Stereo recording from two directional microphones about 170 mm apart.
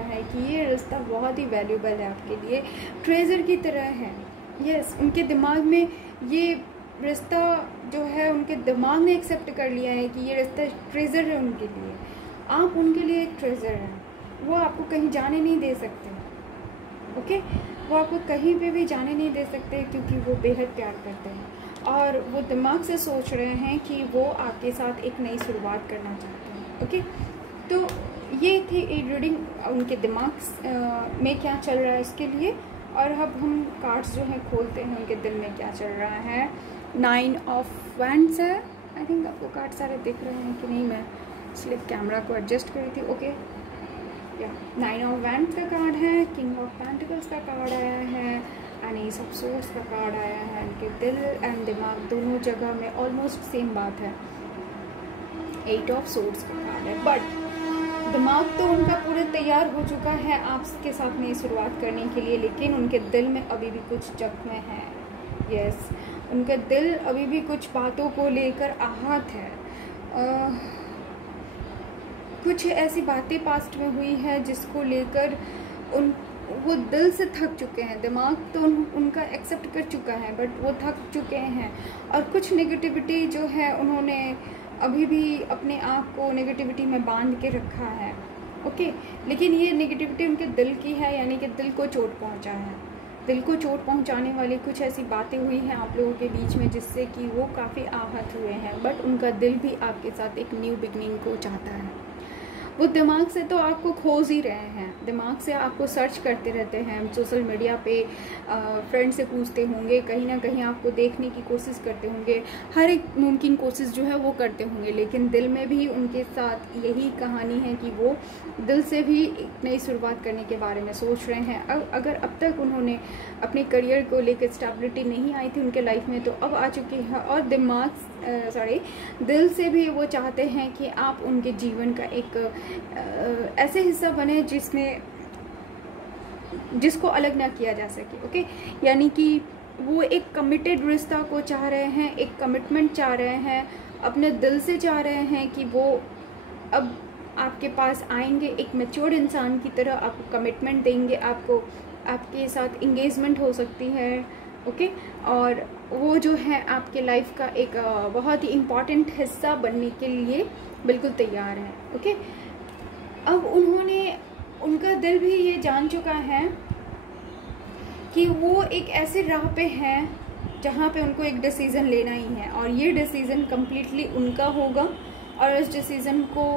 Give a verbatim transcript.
है कि ये रास्ता बहुत ही वैल्यूबल है आपके लिए, ट्रेजर की तरह है। यस, उनके दिमाग में ये रास्ता जो है, उनके दिमाग ने एक्सेप्ट कर लिया है कि ये रास्ता ट्रेजर है उनके लिए। आप उनके लिए एक ट्रेजर हैं, वो आपको कहीं जाने नहीं दे सकते। ओके, वो आपको कहीं पे भी जाने नहीं दे सकते क्योंकि वो बेहद प्यार करते हैं और वो दिमाग से सोच रहे हैं कि वो आपके साथ एक नई शुरुआत करना चाहते हैं। ओके, तो ये थी रीडिंग उनके दिमाग में क्या चल रहा है इसके लिए। और अब हम कार्ड्स जो हैं खोलते हैं उनके दिल में क्या चल रहा है। नाइन ऑफ वैंड्स है। आई थिंक आपको कार्ड सारे दिख रहे हैं कि नहीं, मैं इसलिए कैमरा को एडजस्ट करी थी। ओके, या नाइन ऑफ वैंड्स का कार्ड है, किंग ऑफ पेंटिकल्स का कार्ड आया है एंड एस ऑफ सोर्ड्स का कार्ड आया है। उनके दिल एंड दिमाग दोनों जगह में ऑलमोस्ट सेम बात है। एट ऑफ सोर्ड्स का कार्ड है, बट दिमाग तो उनका पूरे तैयार हो चुका है आपके साथ नई शुरुआत करने के लिए, लेकिन उनके दिल में अभी भी कुछ जख्म है। यस, उनका दिल अभी भी कुछ बातों को लेकर आहत है। आ, कुछ ऐसी बातें पास्ट में हुई है जिसको लेकर उन वो दिल से थक चुके हैं। दिमाग तो उन, उनका एक्सेप्ट कर चुका है बट वो थक चुके हैं और कुछ नेगेटिविटी जो है उन्होंने अभी भी अपने आप को नेगेटिविटी में बांध के रखा है। ओके, लेकिन ये नेगेटिविटी उनके दिल की है, यानी कि दिल को चोट पहुंचा है। दिल को चोट पहुंचाने वाली कुछ ऐसी बातें हुई हैं आप लोगों के बीच में जिससे कि वो काफ़ी आहत हुए हैं, बट उनका दिल भी आपके साथ एक न्यू बिगनिंग को चाहता है। वो दिमाग से तो आपको खोज ही रहे हैं, दिमाग से आपको सर्च करते रहते हैं सोशल मीडिया पे, फ्रेंड से पूछते होंगे, कहीं ना कहीं आपको देखने की कोशिश करते होंगे, हर एक मुमकिन कोशिश जो है वो करते होंगे, लेकिन दिल में भी उनके साथ यही कहानी है कि वो दिल से भी एक नई शुरुआत करने के बारे में सोच रहे हैं। अब अगर अब तक उन्होंने अपने करियर को लेकर स्टेबिलिटी नहीं आई थी उनके लाइफ में, तो अब आ चुकी है और दिमाग सॉरी दिल से भी वो चाहते हैं कि आप उनके जीवन का एक आ, ऐसे हिस्सा बने जिसमें जिसको अलग ना किया जा सके। ओके, यानी कि वो एक कमिटेड रिश्ता को चाह रहे हैं, एक कमिटमेंट चाह रहे हैं, अपने दिल से चाह रहे हैं कि वो अब आपके पास आएंगे, एक मैच्योर्ड इंसान की तरह आपको कमिटमेंट देंगे, आपको आपके साथ इंगेजमेंट हो सकती है। ओके, और वो जो है आपके लाइफ का एक बहुत ही इम्पॉर्टेंट हिस्सा बनने के लिए बिल्कुल तैयार है। ओके, अब उन्होंने उनका दिल भी ये जान चुका है कि वो एक ऐसे राह पे हैं जहाँ पे उनको एक डिसीज़न लेना ही है और ये डिसीज़न कम्प्लीटली उनका होगा और इस डिसीज़न को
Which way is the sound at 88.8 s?
55° right (ahead or behind).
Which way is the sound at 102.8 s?
55° right (ahead or behind).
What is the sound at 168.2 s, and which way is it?
A woman's voice, 55° right (ahead or behind).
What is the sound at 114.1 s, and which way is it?
A woman's voice, 70° right (ahead or behind).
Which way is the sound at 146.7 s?
55° right (ahead or behind).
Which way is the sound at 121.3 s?
55° right (ahead or behind).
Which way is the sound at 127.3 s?
55° right (ahead or behind).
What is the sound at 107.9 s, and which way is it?
Speech, 55° right (ahead or behind).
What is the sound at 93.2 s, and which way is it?
Speech, 55° right (ahead or behind).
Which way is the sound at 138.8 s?
60° right (ahead or behind).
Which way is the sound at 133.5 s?
55° right (ahead or behind).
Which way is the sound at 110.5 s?
50° right (ahead or behind).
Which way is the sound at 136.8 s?
50° right (ahead or behind).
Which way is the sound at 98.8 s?
50° right (ahead or behind).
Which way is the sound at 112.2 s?
65° right (ahead or behind).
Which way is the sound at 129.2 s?
50° right (ahead or behind).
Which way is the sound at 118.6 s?
55° right (ahead or behind).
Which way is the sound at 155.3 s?
55° right (ahead or behind).